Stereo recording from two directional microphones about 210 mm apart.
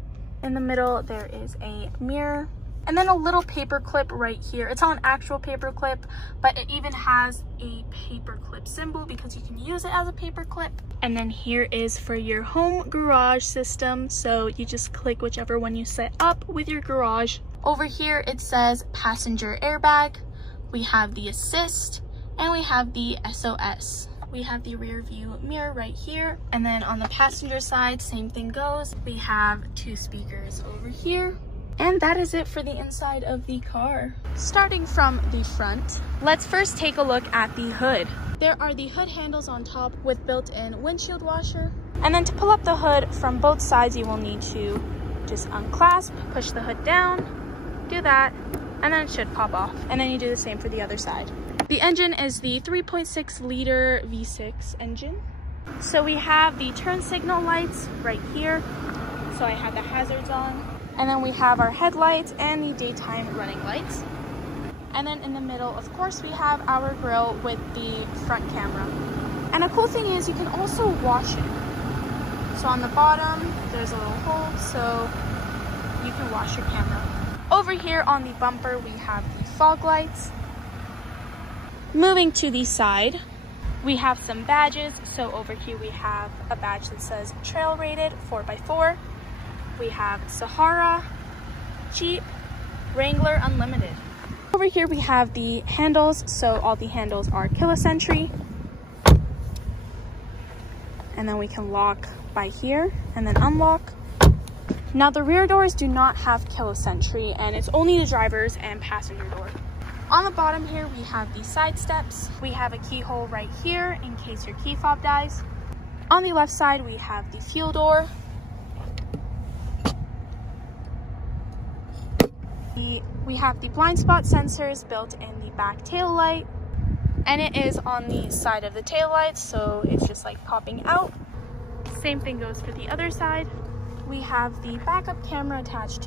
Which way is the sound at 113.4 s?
10° right (ahead or behind).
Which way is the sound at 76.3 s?
10° right (ahead or behind).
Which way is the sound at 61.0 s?
20° right (ahead or behind).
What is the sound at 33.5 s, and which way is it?
A woman's voice, 30° left (ahead or behind).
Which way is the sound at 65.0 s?
20° right (ahead or behind).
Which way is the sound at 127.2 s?
Centre (ahead or behind).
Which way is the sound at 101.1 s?
15° right (ahead or behind).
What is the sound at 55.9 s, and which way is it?
A woman's voice, 10° left (ahead or behind).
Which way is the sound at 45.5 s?
15° right (ahead or behind).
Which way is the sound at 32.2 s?
Centre (ahead or behind).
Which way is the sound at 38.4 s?
25° left (ahead or behind).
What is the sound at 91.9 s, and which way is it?
Speech, 10° right (ahead or behind).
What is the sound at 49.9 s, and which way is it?
A woman's voice, 10° right (ahead or behind).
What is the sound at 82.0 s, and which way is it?
A woman's voice, 20° right (ahead or behind).